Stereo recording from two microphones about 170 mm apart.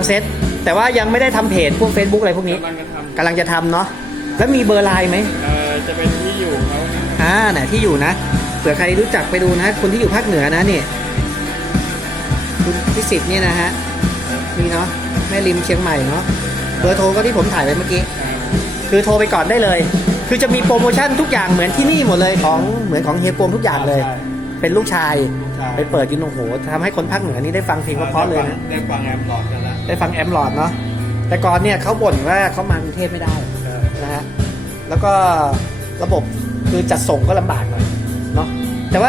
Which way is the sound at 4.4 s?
10° right (ahead or behind).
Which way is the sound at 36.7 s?
Centre (ahead or behind).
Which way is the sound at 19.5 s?
10° left (ahead or behind).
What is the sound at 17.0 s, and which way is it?
Speech, centre (ahead or behind).